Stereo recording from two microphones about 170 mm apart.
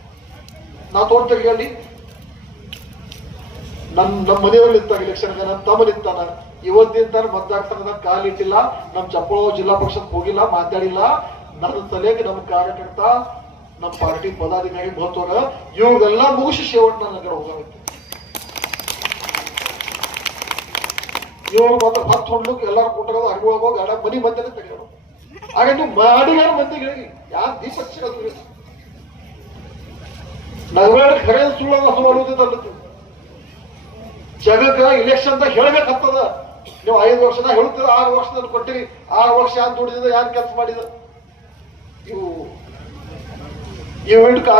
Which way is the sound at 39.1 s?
70° left (ahead or behind).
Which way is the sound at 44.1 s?
70° left (ahead or behind).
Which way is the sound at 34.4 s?
70° left (ahead or behind).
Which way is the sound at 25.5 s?
70° left (ahead or behind).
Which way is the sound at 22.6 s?
70° left (ahead or behind).